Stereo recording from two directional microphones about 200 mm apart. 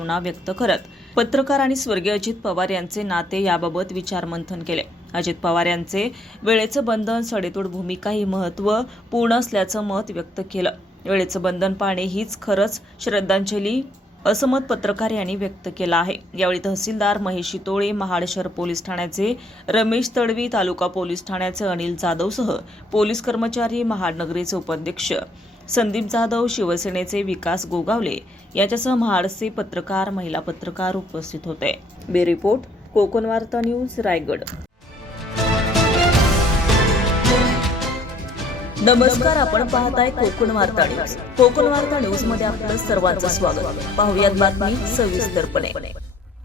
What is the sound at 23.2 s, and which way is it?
A woman's voice, 5° left (ahead or behind).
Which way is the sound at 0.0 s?
Centre (ahead or behind).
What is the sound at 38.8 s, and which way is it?
Speech, 25° left (ahead or behind).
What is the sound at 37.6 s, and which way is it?
Music, centre (ahead or behind).